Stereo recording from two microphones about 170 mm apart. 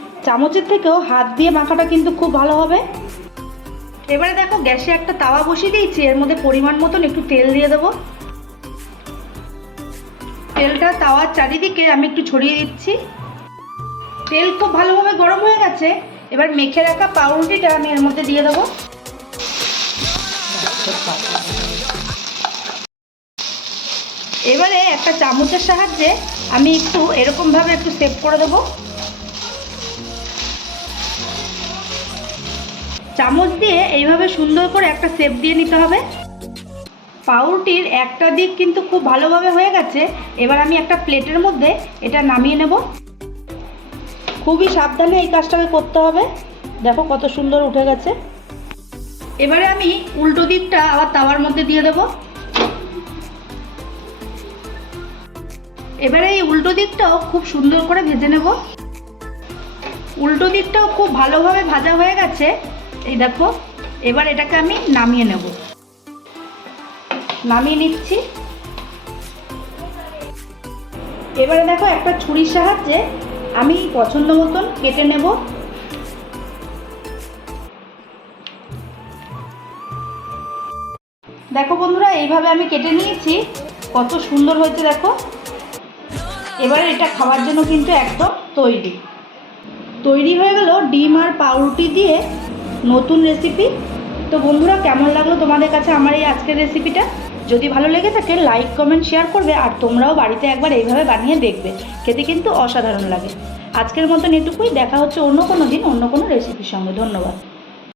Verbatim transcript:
চামচের থেকেও হাত দিয়ে মাখাটা কিন্তু খুব ভালো হবে। এবারে দেখো গ্যাসে একটা তাওয়া বসিয়ে দিয়েছি, এর মধ্যে পরিমাণ মতন একটু তেল দিয়ে দেবো। তেলটা তাওয়ার চারিদিকে আমি একটু ছড়িয়ে দিচ্ছি। তেল খুব ভালোভাবে গরম হয়ে গেছে, এবার মেখে রাখা পাউরুটিটা আমি এর মধ্যে দিয়ে দেবো। এবারে একটা চামচের সাহায্যে আমি একটু এরকমভাবে একটু সেভ করে দেবো। চামচ দিয়ে এইভাবে সুন্দর করে একটা সেপ দিয়ে নিতে হবে। পাউরুটির একটা দিক কিন্তু খুব ভালোভাবে হয়ে গেছে, এবার আমি একটা প্লেটের মধ্যে এটা নামিয়ে নেব। খুবই সাবধানে এই কাজটাকে করতে হবে। দেখো কত সুন্দর উঠে গেছে। এবারে আমি উল্টো দিকটা আবার তাওয়ার মধ্যে দিয়ে দেব। এবারে এই উল্টো দিকটাও খুব সুন্দর করে ভেজে নেব। উল্টো দিকটাও খুব ভালোভাবে ভাজা হয়ে গেছে, এই দেখো। এবার এটাকে আমি নামিয়ে নেব। নামিয়ে নিচ্ছি। এবারে দেখো একটা ছুরির সাহায্যে আমি পছন্দ মতন কেটে নেব। দেখো বন্ধুরা, এইভাবে আমি কেটে নিয়েছি। কত সুন্দর হয়েছে দেখো। এবারে এটা খাওয়ার জন্য কিন্তু একদম তৈরি তৈরি হয়ে গেল ডিম আর পাউরুটি দিয়ে নতুন রেসিপি। তো বন্ধুরা, কেমন লাগলো তোমাদের কাছে আমার এই আজকের রেসিপিটা? যদি ভালো লেগে থাকে লাইক কমেন্ট শেয়ার করবে, আর তোমরাও বাড়িতে একবার এইভাবে বানিয়ে দেখবে, খেতে কিন্তু অসাধারণ লাগে। আজকের মতন এটুকুই। দেখা হচ্ছে অন্য কোনো দিন অন্য কোনো রেসিপির সঙ্গে। ধন্যবাদ।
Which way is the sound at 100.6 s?
Centre (ahead or behind).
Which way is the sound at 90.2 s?
40° left (ahead or behind).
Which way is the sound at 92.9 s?
40° left (ahead or behind).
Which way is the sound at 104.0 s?
Centre (ahead or behind).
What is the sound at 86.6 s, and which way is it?
A woman's voice, centre (ahead or behind).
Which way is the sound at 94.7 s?
40° left (ahead or behind).